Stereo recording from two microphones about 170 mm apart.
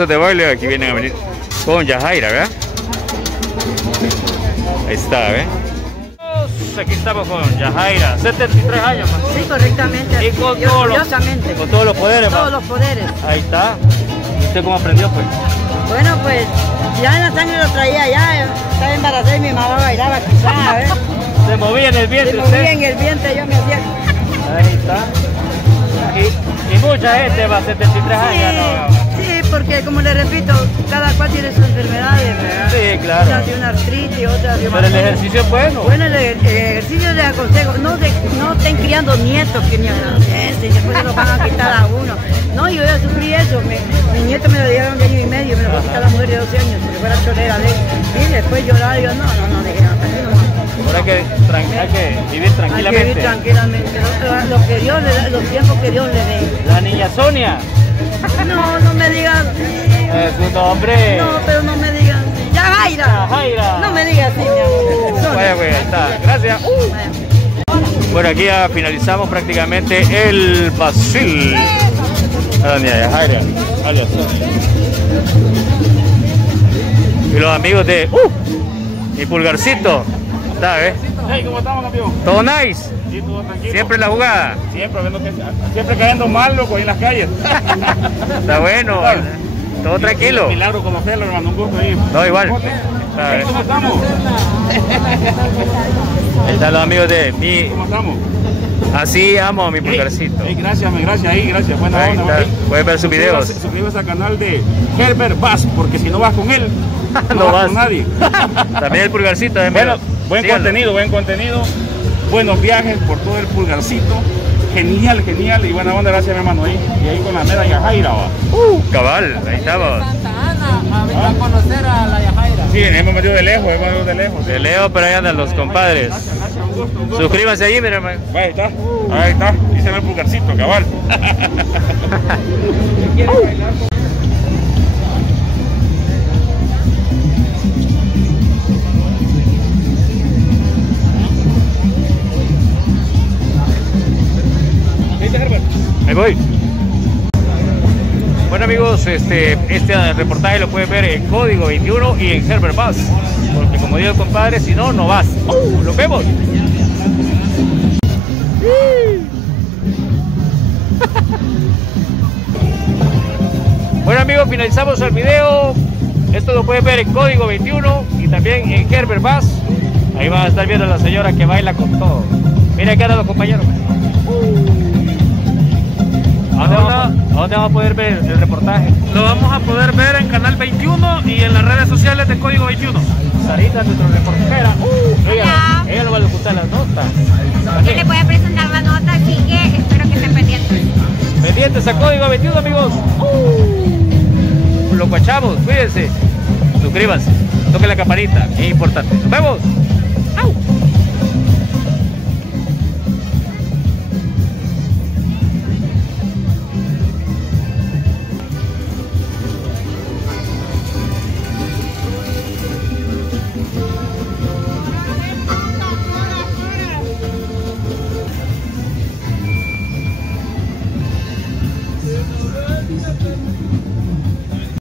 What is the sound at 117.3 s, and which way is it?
Speech, 10° right (ahead or behind).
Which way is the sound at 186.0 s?
25° left (ahead or behind).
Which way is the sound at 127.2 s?
25° right (ahead or behind).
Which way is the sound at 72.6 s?
10° right (ahead or behind).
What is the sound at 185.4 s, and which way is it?
Speech, centre (ahead or behind).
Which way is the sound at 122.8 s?
60° right (ahead or behind).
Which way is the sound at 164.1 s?
Centre (ahead or behind).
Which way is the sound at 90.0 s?
15° right (ahead or behind).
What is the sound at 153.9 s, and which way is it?
Speech, 5° right (ahead or behind).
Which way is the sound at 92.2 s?
15° right (ahead or behind).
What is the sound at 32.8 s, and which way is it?
Speech, 15° left (ahead or behind).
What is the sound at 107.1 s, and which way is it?
Speech, 15° right (ahead or behind).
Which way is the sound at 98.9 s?
15° right (ahead or behind).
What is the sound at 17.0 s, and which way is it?
Speech, 5° right (ahead or behind).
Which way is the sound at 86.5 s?
50° right (ahead or behind).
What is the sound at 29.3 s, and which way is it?
Music, 15° right (ahead or behind).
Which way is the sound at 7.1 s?
5° left (ahead or behind).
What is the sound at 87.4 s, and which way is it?
Speech, 15° right (ahead or behind).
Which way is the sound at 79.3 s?
5° right (ahead or behind).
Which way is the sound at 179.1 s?
15° right (ahead or behind).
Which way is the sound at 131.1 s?
45° right (ahead or behind).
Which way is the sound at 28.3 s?
10° right (ahead or behind).